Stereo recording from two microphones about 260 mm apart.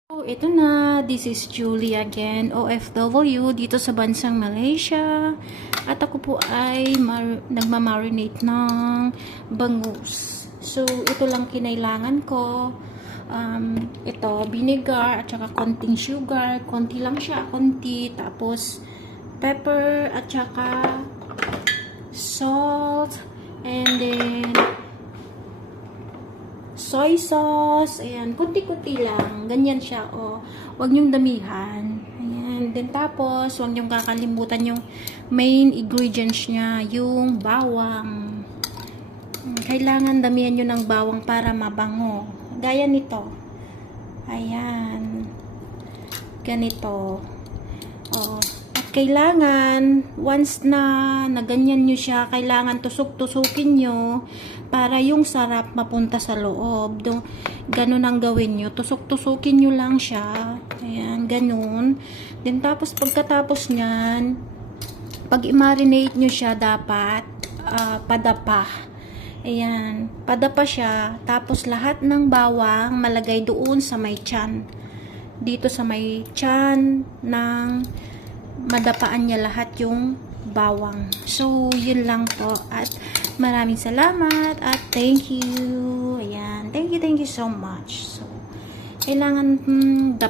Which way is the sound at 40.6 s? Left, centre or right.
Right.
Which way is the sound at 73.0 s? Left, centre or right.
Right.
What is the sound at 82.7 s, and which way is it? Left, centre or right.
Speech, right.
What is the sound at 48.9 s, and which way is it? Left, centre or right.
A woman's voice, right.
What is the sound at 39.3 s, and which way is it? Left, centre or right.
Dishes, right.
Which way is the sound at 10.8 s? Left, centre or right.
Centre.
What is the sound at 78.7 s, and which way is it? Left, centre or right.
Speech, right.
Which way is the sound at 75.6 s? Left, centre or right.
Right.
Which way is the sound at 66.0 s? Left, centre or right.
Right.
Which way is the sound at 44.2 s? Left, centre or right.
Right.